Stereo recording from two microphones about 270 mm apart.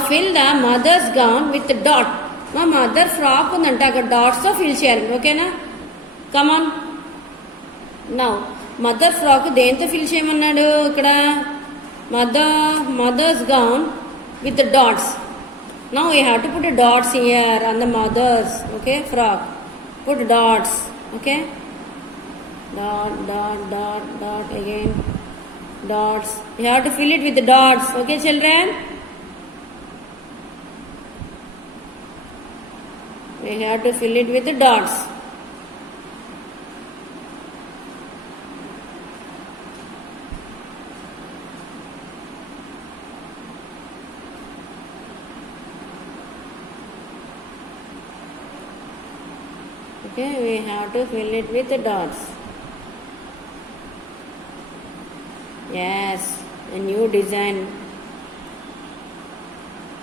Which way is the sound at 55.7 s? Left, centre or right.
Left.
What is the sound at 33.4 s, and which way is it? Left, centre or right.
A woman's voice, left.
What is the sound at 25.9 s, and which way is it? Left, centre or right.
A woman's voice, left.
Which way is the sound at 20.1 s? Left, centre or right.
Left.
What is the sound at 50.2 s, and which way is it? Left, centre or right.
A woman's voice, left.